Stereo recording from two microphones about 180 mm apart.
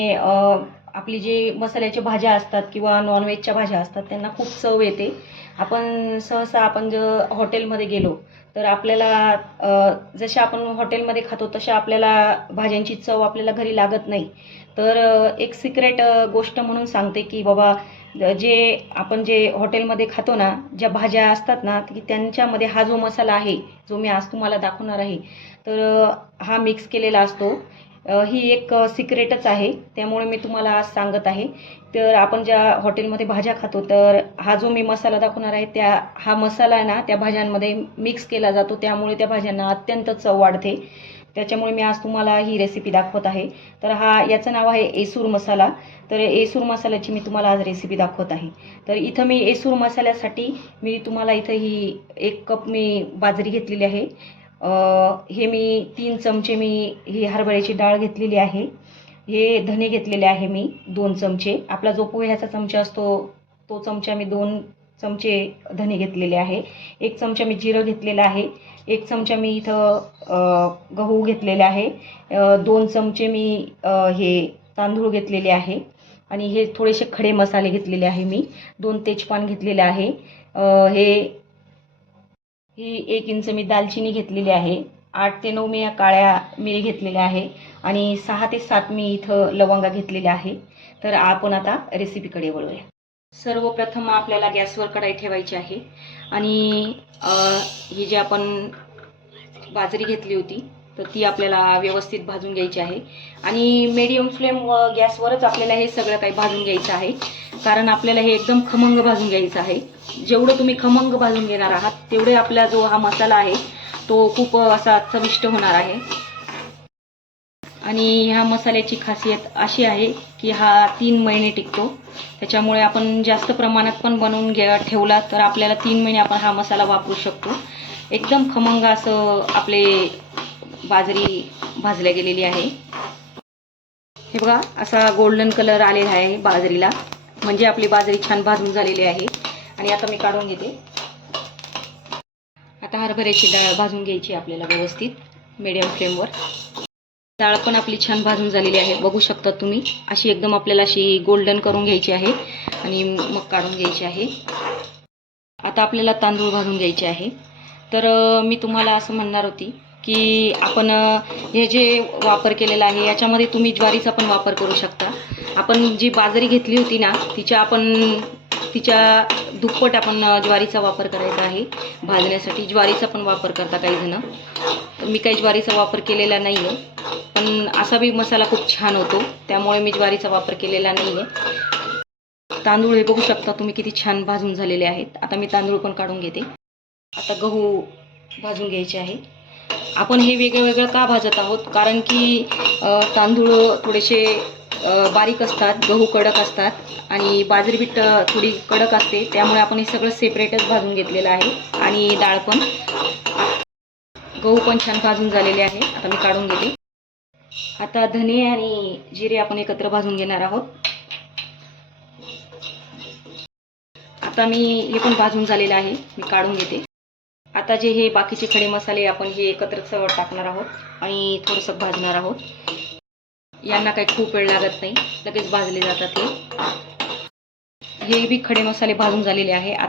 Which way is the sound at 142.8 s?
50° left (ahead or behind).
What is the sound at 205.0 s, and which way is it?
Speech, 65° left (ahead or behind).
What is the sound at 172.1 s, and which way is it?
Speech, 55° left (ahead or behind).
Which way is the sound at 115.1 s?
70° left (ahead or behind).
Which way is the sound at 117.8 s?
65° left (ahead or behind).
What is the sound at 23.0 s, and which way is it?
Speech, 55° left (ahead or behind).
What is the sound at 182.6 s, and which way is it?
Speech, 60° left (ahead or behind).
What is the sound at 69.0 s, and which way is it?
A woman's voice, 45° left (ahead or behind).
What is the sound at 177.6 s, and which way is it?
Speech, 55° left (ahead or behind).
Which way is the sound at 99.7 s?
65° left (ahead or behind).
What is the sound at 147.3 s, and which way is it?
Speech, 60° left (ahead or behind).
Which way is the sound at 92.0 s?
45° left (ahead or behind).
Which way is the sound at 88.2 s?
40° left (ahead or behind).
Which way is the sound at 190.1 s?
45° left (ahead or behind).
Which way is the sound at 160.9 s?
45° left (ahead or behind).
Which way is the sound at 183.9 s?
55° left (ahead or behind).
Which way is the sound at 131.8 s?
60° left (ahead or behind).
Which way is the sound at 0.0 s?
45° left (ahead or behind).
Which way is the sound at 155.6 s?
45° left (ahead or behind).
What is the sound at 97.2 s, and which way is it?
Speech, 50° left (ahead or behind).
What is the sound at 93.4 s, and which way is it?
Speech, 65° left (ahead or behind).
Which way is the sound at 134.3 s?
60° left (ahead or behind).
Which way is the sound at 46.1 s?
45° left (ahead or behind).